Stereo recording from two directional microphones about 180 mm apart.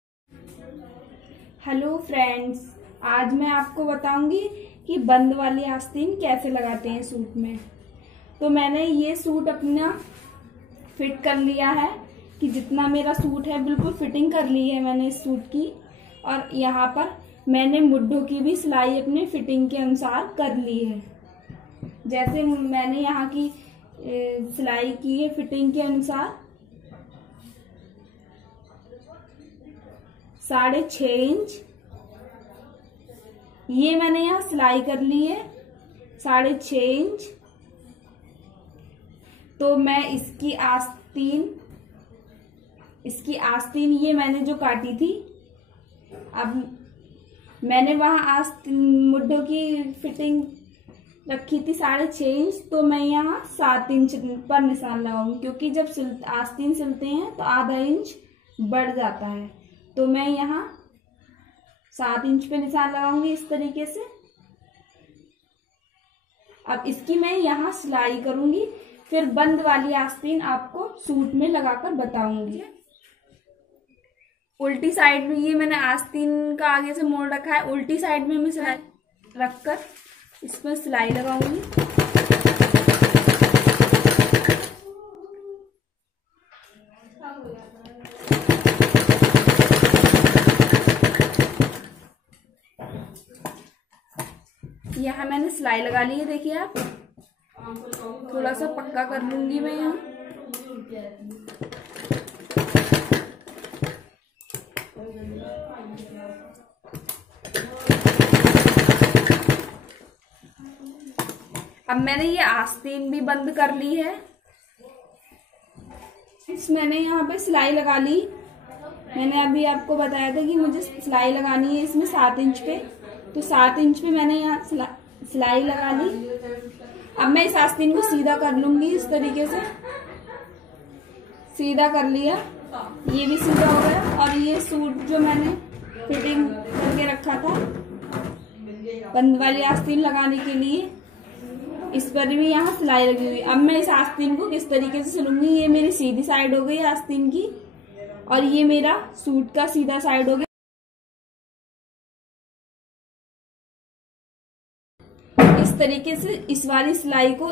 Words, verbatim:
Hello friends, आज मैं आपको बताऊंगी कि बंद वाली आस्तीन कैसे लगाते हैं सूट में। तो मैंने ये सूट अपना फिट कर लिया है कि जितना मेरा सूट है बिल्कुल फिटिंग कर ली है मैंने इस सूट की। और यहाँ पर मैंने मुड्ढों की भी सिलाई अपने फिटिंग के अनुसार कर ली है। जैसे मैंने यहाँ की सिलाई की है फिटिंग के अनुसार साढ़े छह इंच, ये मैंने यहाँ सिलाई कर ली है साढ़े छह इंच। तो मैं इसकी आस्तीन इसकी आस्तीन ये मैंने जो काटी थी, अब मैंने वहां आस्तीन मुड्ढों की फिटिंग रखी थी साढ़े छह इंच, तो मैं यहाँ सात इंच पर निशान लगाऊंगी, क्योंकि जब सिल आस्तीन सिलते हैं तो आधा इंच बढ़ जाता है। तो मैं यहाँ सात इंच पे निशान लगाऊंगी इस तरीके से। अब इसकी मैं यहाँ सिलाई करूंगी, फिर बंद वाली आस्तीन आपको सूट में लगाकर बताऊंगी। उल्टी साइड में ये मैंने आस्तीन का आगे से मोड़ रखा है, उल्टी साइड में मैं सिलाई रखकर इस पर सिलाई लगाऊंगी। यहाँ मैंने सिलाई लगा ली है, देखिए आप। थोड़ा सा पक्का कर लूंगी मैं यहाँ। अब मैंने ये आस्तीन भी बंद कर ली है। मैंने यहाँ पे सिलाई लगा ली। मैंने अभी आपको बताया था कि मुझे सिलाई लगानी है इसमें सात इंच पे, तो सात इंच पे मैंने यहाँ सिला, सिलाई लगा ली। अब मैं इस आस्तीन को सीधा कर लूंगी इस तरीके से। सीधा कर लिया, ये भी सीधा हो गया। और ये सूट जो मैंने फिटिंग करके रखा था बंद वाली आस्तीन लगाने के लिए, इस पर भी यहाँ सिलाई लगी हुई। अब मैं इस आस्तीन को किस तरीके से सिलूंगी, ये मेरी सीधी साइड हो गई आस्तीन की, और ये मेरा सूट का सीधा साइड हो गया। इस तरीके से इस वाली सिलाई को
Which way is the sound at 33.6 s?
40° right (ahead or behind).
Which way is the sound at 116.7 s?
40° right (ahead or behind).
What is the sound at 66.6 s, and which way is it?
A woman's voice, 40° right (ahead or behind).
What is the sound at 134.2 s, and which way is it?
A woman's voice, 40° right (ahead or behind).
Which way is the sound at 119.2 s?
40° right (ahead or behind).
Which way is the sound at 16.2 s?
40° right (ahead or behind).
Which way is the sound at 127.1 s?
40° right (ahead or behind).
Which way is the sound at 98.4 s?
Centre (ahead or behind).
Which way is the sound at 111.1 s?
5° left (ahead or behind).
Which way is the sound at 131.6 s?
40° right (ahead or behind).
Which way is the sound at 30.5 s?
40° right (ahead or behind).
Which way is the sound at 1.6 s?
40° right (ahead or behind).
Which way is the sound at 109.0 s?
10° right (ahead or behind).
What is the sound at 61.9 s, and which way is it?
A woman's voice, 35° right (ahead or behind).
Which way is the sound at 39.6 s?
40° right (ahead or behind).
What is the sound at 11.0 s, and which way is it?
A woman's voice, 40° right (ahead or behind).